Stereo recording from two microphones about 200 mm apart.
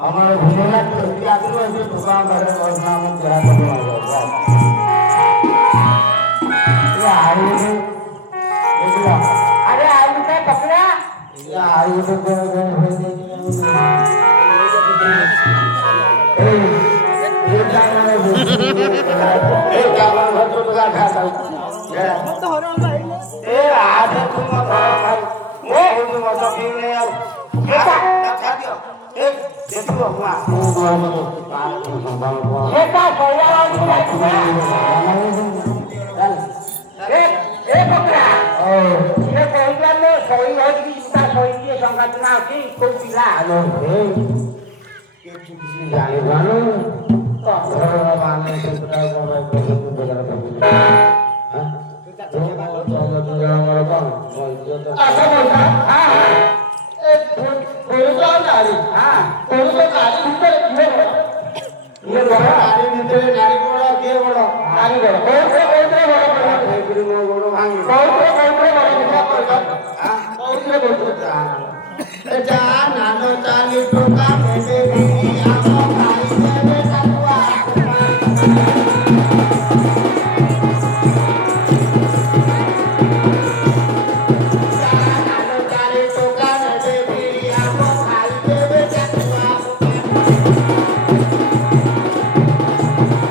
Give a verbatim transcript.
हमारे भूमिका की आदिवासी दुकान भरे और नाम जरा करवा जाए ये आयु है देखिए अरे आयु का पकड़ा ये आयु तो गए गए हो देखिए ए ये जाना है ए काला भद्र बगा खाता है तो हो रहा है ए आज तुम भाई वो तुम तो भी नहीं अब खा दियो ए देखो हुआ ये का सोया वाली चल एक एक पकड़ा ओ ये सोया में सोया की इतना सोई के संगठना की कोई पिला लो ए ये चुपी जाने वालो तो घर वाले से पता है भाई को बेकार कर हां तो तो तो हमारा कौन अच्छा बोलता हां हां कोरोना नारी हां कोरोना नारी भीतर किए ये बड़ा नारी भीतर नारी बड़ा के बड़ा नारी बड़ा कोई कोई बड़ा फेकरी मो गोड़ो भांगी कोई कोई बड़ा बड़ा हां कोई बड़ा ए जा नानो चाली टोका मेरे भी आमो खाई देवे सकुआ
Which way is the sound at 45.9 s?
50° left (ahead or behind).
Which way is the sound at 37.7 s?
50° left (ahead or behind).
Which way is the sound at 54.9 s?
55° left (ahead or behind).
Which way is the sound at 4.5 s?
40° left (ahead or behind).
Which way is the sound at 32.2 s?
20° left (ahead or behind).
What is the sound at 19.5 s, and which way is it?
Music, 25° left (ahead or behind).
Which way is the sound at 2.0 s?
50° left (ahead or behind).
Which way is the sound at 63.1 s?
55° left (ahead or behind).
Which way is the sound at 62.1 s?
55° left (ahead or behind).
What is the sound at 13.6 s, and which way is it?
Music, 55° left (ahead or behind).